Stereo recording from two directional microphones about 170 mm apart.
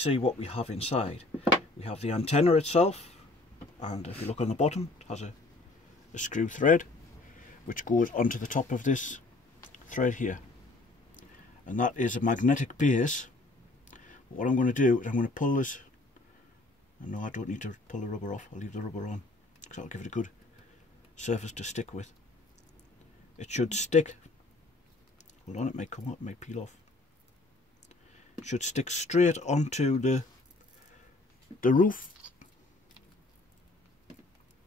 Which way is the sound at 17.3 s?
50° left (ahead or behind).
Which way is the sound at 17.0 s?
50° left (ahead or behind).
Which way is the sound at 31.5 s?
55° left (ahead or behind).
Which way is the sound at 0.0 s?
35° left (ahead or behind).